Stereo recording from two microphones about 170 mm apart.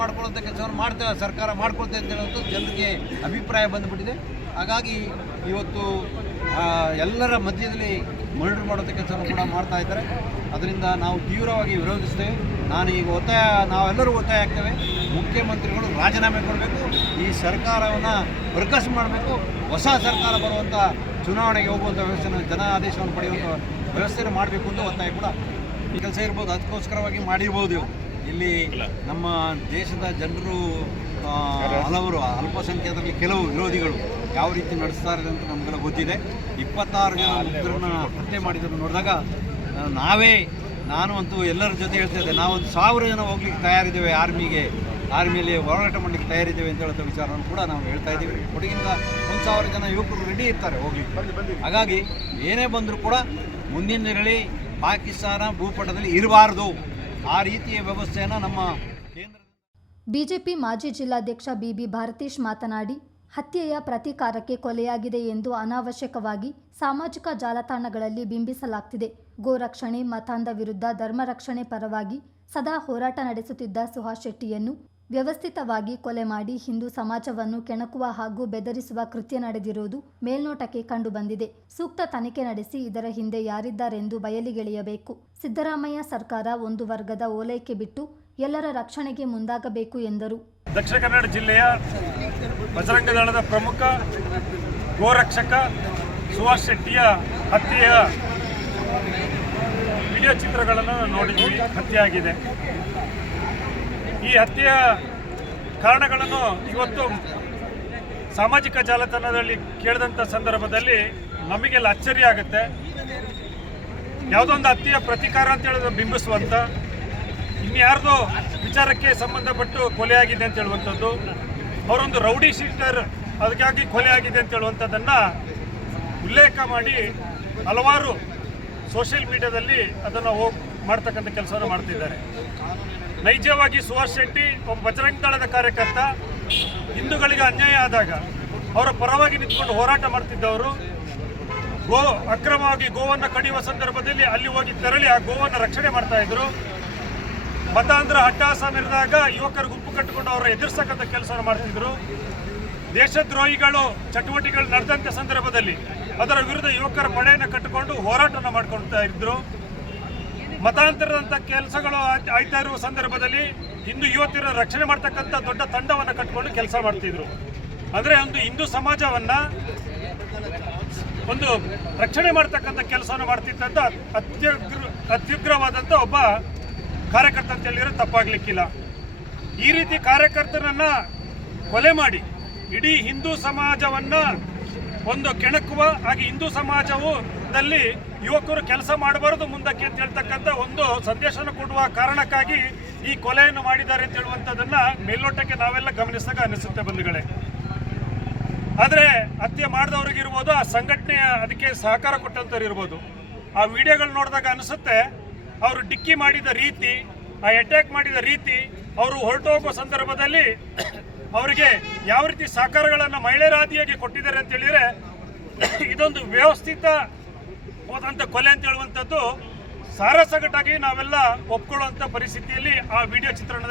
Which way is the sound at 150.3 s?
30° right (ahead or behind).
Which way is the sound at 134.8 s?
30° right (ahead or behind).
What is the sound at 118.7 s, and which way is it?
Speech, 25° right (ahead or behind).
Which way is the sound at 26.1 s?
20° right (ahead or behind).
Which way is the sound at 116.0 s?
25° right (ahead or behind).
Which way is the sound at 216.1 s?
30° right (ahead or behind).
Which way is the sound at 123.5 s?
30° right (ahead or behind).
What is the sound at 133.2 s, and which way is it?
Speech, 30° right (ahead or behind).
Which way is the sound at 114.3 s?
25° right (ahead or behind).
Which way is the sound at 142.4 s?
25° right (ahead or behind).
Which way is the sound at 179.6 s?
30° right (ahead or behind).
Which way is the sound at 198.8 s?
30° right (ahead or behind).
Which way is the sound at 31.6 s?
25° right (ahead or behind).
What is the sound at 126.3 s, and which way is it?
Speech, 30° right (ahead or behind).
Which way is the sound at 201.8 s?
30° right (ahead or behind).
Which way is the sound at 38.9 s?
30° right (ahead or behind).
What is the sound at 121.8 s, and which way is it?
Speech, 30° right (ahead or behind).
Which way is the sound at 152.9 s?
25° right (ahead or behind).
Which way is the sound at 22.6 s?
30° right (ahead or behind).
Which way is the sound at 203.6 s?
25° right (ahead or behind).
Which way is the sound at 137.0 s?
25° right (ahead or behind).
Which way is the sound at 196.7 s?
30° right (ahead or behind).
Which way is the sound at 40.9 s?
30° right (ahead or behind).